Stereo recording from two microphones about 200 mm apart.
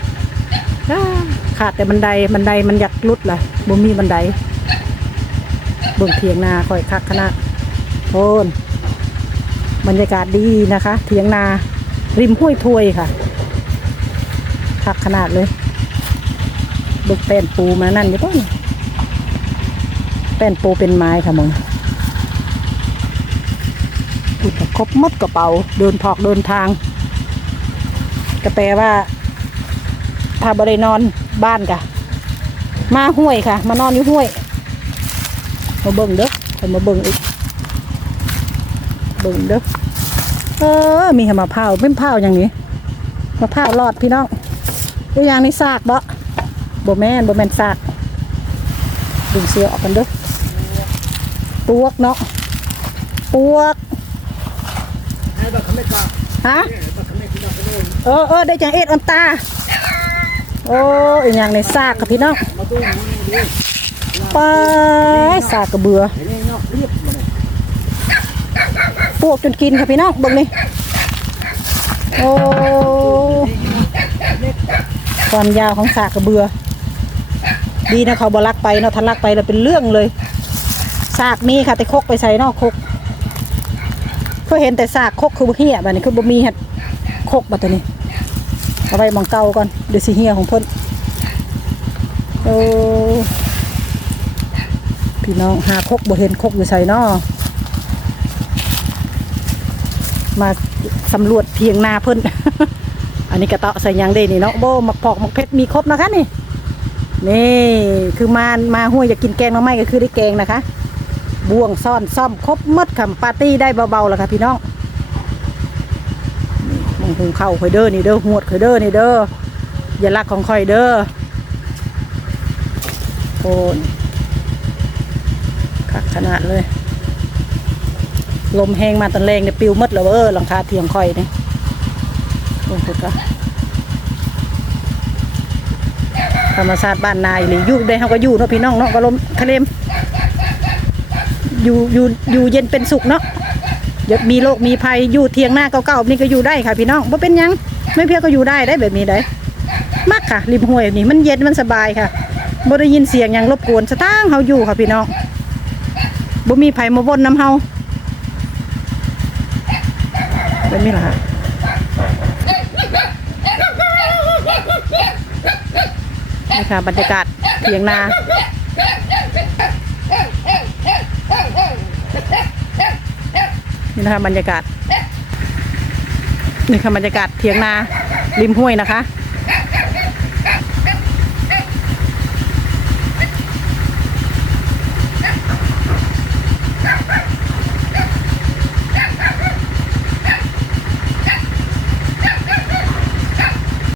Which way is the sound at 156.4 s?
Centre (ahead or behind).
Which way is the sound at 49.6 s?
20° left (ahead or behind).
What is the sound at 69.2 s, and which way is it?
Speech, 10° left (ahead or behind).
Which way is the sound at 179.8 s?
45° right (ahead or behind).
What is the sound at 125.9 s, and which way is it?
Speech, 5° left (ahead or behind).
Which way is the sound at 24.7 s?
15° left (ahead or behind).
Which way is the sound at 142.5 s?
Centre (ahead or behind).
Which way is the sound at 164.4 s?
30° left (ahead or behind).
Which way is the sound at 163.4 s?
25° left (ahead or behind).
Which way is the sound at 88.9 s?
15° left (ahead or behind).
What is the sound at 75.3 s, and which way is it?
Speech, 5° left (ahead or behind).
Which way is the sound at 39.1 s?
5° left (ahead or behind).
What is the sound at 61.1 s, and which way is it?
Speech, 15° left (ahead or behind).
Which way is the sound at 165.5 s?
25° left (ahead or behind).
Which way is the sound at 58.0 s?
25° left (ahead or behind).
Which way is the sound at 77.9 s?
5° left (ahead or behind).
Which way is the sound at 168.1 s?
25° left (ahead or behind).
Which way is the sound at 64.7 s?
15° left (ahead or behind).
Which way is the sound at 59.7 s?
60° left (ahead or behind).